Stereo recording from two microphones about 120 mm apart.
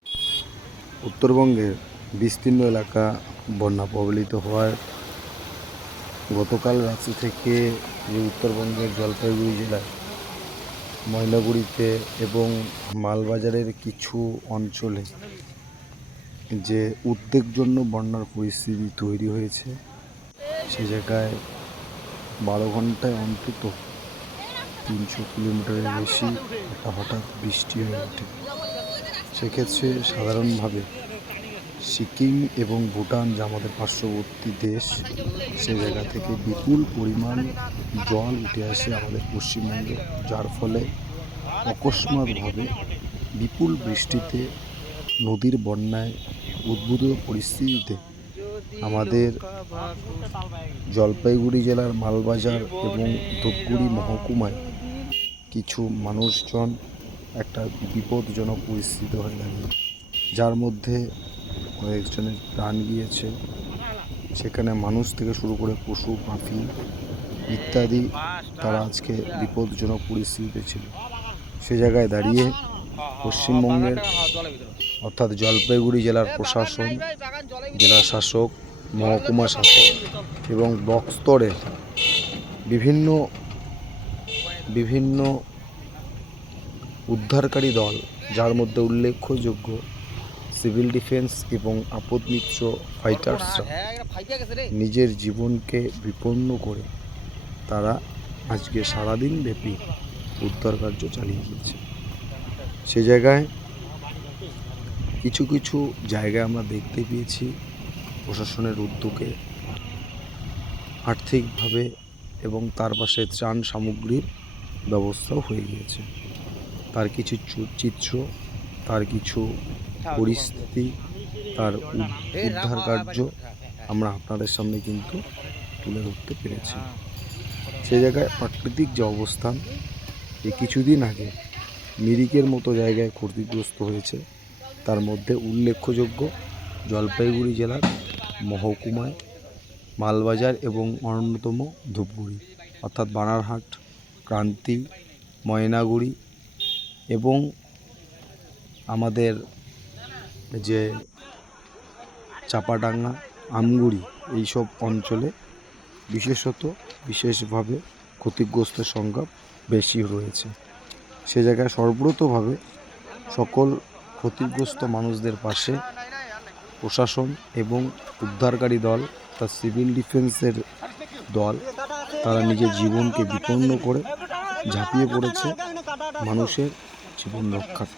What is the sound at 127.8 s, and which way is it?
Speech, 20° right (ahead or behind).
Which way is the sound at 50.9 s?
25° right (ahead or behind).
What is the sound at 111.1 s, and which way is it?
Speech, 5° left (ahead or behind).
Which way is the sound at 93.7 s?
30° left (ahead or behind).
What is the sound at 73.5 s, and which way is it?
Speech, 10° left (ahead or behind).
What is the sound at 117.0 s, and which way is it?
Speech, 5° right (ahead or behind).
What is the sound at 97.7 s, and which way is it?
Speech, 15° right (ahead or behind).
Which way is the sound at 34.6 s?
25° right (ahead or behind).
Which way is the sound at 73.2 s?
15° right (ahead or behind).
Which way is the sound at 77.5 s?
10° right (ahead or behind).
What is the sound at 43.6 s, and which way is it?
Speech, 25° right (ahead or behind).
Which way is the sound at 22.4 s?
25° right (ahead or behind).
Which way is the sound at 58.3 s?
20° right (ahead or behind).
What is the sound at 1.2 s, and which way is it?
Speech, 20° right (ahead or behind).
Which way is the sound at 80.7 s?
15° right (ahead or behind).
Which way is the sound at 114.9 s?
15° right (ahead or behind).